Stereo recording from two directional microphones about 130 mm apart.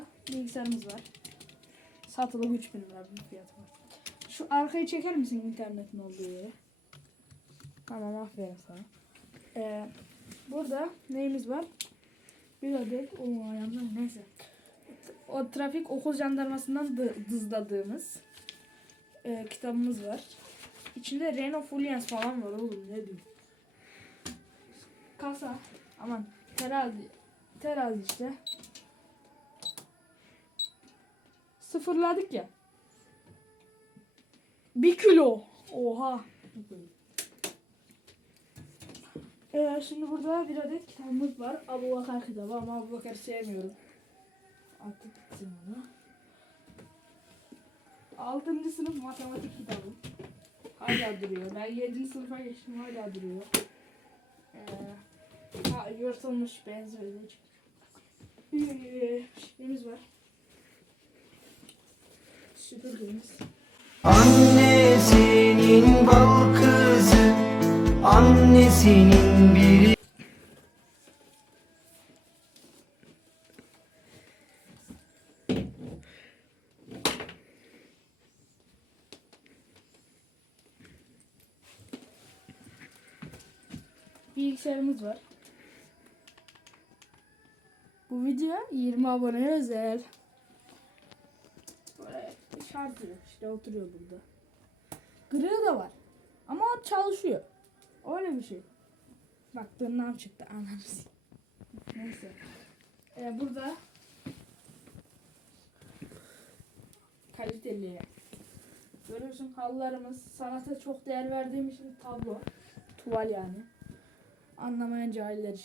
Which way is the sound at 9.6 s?
5° left (ahead or behind).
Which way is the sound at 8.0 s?
25° left (ahead or behind).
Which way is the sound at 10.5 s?
5° right (ahead or behind).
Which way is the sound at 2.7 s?
15° left (ahead or behind).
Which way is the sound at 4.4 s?
20° left (ahead or behind).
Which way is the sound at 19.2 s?
Centre (ahead or behind).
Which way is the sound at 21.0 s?
5° left (ahead or behind).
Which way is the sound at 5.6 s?
50° left (ahead or behind).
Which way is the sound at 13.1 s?
25° right (ahead or behind).